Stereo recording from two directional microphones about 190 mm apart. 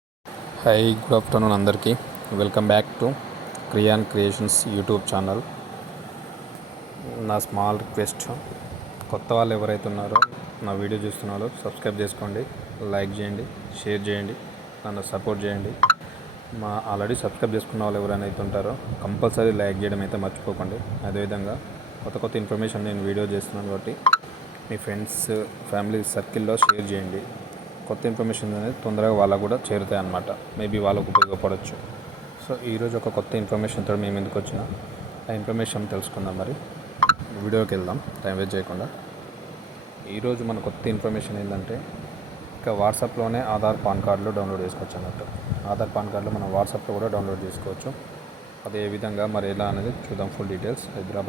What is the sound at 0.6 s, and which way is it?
Speech, 20° right (ahead or behind).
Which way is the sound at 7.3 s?
10° left (ahead or behind).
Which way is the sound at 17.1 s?
10° right (ahead or behind).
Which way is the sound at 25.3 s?
10° right (ahead or behind).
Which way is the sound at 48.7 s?
10° right (ahead or behind).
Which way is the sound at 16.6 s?
5° right (ahead or behind).